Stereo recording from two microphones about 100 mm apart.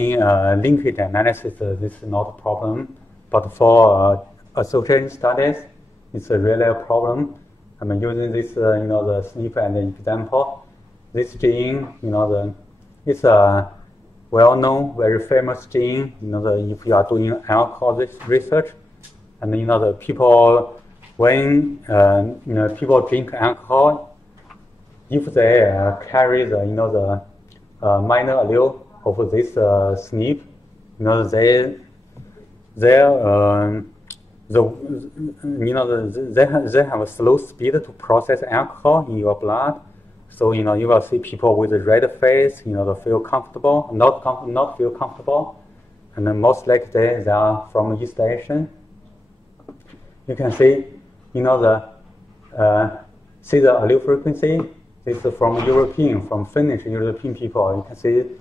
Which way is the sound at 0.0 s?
25° left (ahead or behind).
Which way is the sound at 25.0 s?
20° left (ahead or behind).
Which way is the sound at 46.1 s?
30° left (ahead or behind).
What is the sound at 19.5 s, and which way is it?
Speech, 15° left (ahead or behind).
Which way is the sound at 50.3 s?
25° left (ahead or behind).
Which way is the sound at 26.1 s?
35° left (ahead or behind).